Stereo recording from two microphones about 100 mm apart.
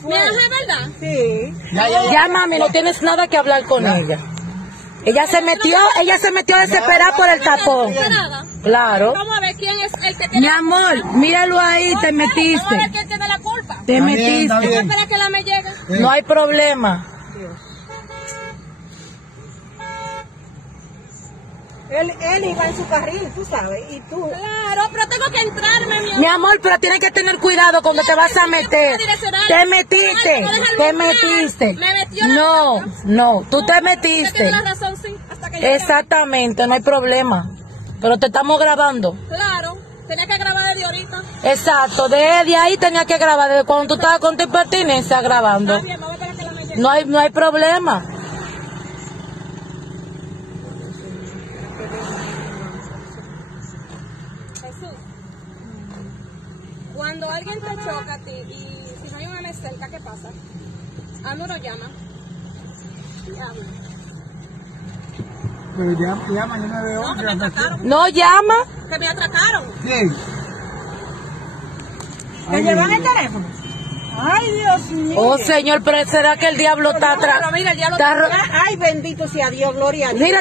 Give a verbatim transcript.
¿Me das la verdad? Sí. Ya, ya, ya, ya, mami, no tienes nada que hablar con ya. ella. Ella se metió, ella se metió desesperada por el tapón. Claro. Vamos a ver quién es el que tiene. Mi amor, míralo ahí, te metiste. Vamos a ver quién tiene la culpa. Te está metiste. Bien, bien. Espera que la me llegue. Sí. No hay problema. Él, él iba en su carril, tú sabes, y tú. Claro, pero tengo que entrarme, mi amor. Mi amor, pero tienes que tener cuidado cuando claro, te vas a meter. Te metiste, te metiste. Me metió no, no, tú te metiste. Tienes la razón, sí, hasta que exactamente, no hay problema. Pero te estamos grabando. Claro, tenía que grabar desde ahorita. Exacto, desde ahí tenía que grabar, desde cuando tú estabas con tu pertinencia grabando. Está bien, vamos a esperar que la me llegue. No hay, no hay problema. Cuando alguien te choca a ti y si no hay una cerca, ¿qué pasa? A uno lo llama y habla. Pero llama, llama, yo me veo. No, que me atracaron. No, llama. Que me atracaron. Sí. ¿Me llevan el teléfono? Ay, Dios mío. Oh, señor, pero ¿será que el diablo está atrás? Mira, el diablo está... Ay, bendito sea Dios, gloria a Dios. Mira.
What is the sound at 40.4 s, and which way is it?
Vehicle, 25° left (ahead or behind).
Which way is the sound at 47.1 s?
15° right (ahead or behind).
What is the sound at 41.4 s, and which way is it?
Speech, centre (ahead or behind).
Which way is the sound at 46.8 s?
Centre (ahead or behind).